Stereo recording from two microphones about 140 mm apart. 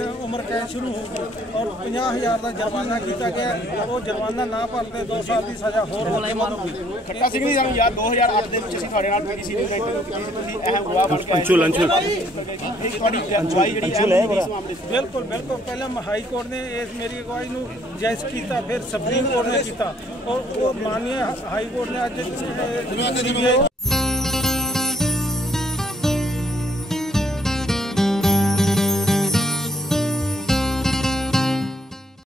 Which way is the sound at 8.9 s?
60° left (ahead or behind).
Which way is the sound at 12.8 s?
60° left (ahead or behind).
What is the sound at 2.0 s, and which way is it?
A man's voice, 35° left (ahead or behind).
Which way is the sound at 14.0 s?
20° right (ahead or behind).